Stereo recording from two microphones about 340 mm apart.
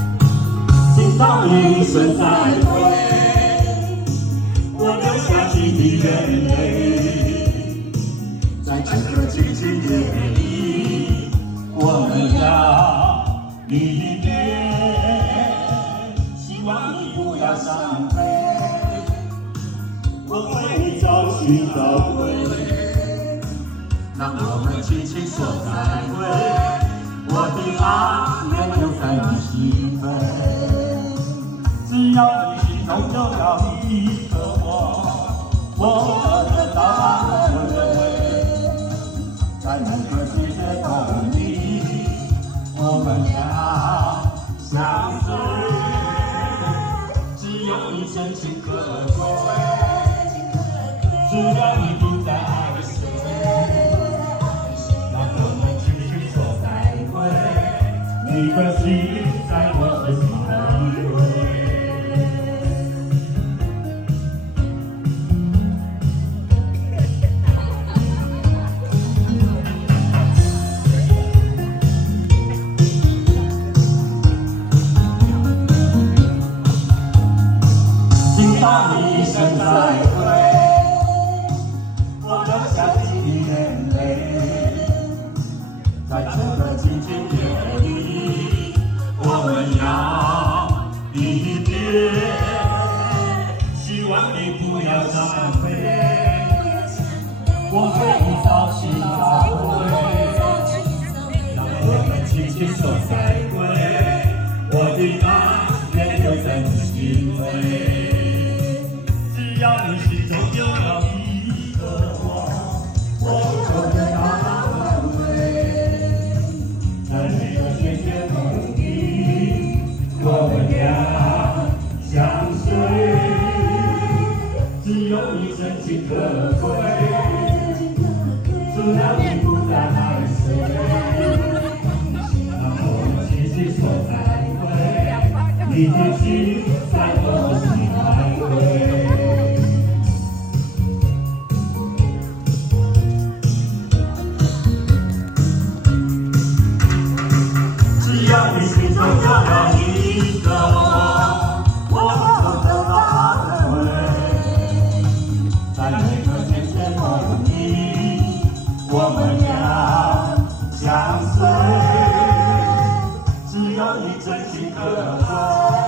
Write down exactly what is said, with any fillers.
听到雨声在回，我流下去的眼泪，在这个寂静夜里，我们要离别，希望你不要伤悲，我为你找寻到归，让我们轻轻说再会，我的爱也留在你心扉，只要你心中有了一个我，我得到安慰，在每个季节风里，我们要相随，只有你真情可贵，只要你不再爱谁，让我们继续说再会，你的心在我的心里。听到你一声再会，我流下你的眼泪，在这个寂静夜里，我们要离别，希望你不要伤悲，我为你找寻找归，让我们轻轻说再会，我的爱也留在你心扉。只要你心中有了一个我，我就得到安慰，在每个渐渐梦里，我们要相随，只有你真情可贵，只要你不再爱谁，让我们轻轻说再会，你的心在我心徘徊。只要你心中有了一个我，我就得到安慰，在每个渐渐梦里，我们要相随，只要你真情可贵。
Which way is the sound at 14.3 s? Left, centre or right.
Centre.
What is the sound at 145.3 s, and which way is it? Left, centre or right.
Music, centre.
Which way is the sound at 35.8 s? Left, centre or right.
Centre.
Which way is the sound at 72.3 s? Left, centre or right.
Right.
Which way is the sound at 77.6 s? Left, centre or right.
Centre.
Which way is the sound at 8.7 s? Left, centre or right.
Centre.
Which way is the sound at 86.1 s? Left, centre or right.
Centre.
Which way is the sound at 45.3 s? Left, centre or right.
Centre.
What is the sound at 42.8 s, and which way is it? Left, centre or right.
Music, centre.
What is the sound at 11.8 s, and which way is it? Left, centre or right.
Speech, centre.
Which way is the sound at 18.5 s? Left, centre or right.
Centre.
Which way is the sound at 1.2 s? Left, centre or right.
Centre.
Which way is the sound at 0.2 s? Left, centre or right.
Centre.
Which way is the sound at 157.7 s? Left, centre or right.
Centre.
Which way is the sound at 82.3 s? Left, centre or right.
Centre.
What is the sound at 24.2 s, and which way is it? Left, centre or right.
Music, centre.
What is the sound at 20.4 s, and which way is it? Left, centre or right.
Music, left.